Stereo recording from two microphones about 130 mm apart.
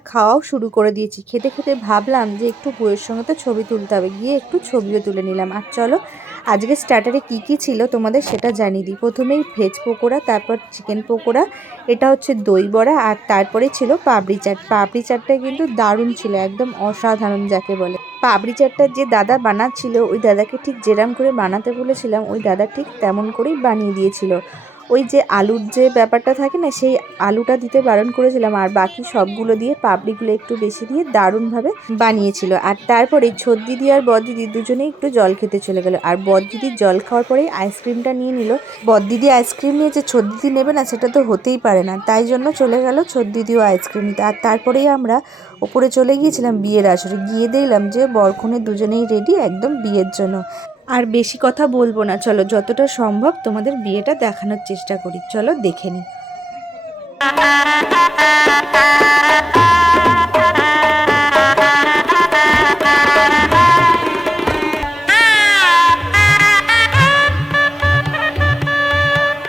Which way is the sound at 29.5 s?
20° right (ahead or behind).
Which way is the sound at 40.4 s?
25° right (ahead or behind).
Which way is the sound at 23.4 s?
15° right (ahead or behind).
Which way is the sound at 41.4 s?
25° right (ahead or behind).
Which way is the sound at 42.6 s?
25° right (ahead or behind).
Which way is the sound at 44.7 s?
30° right (ahead or behind).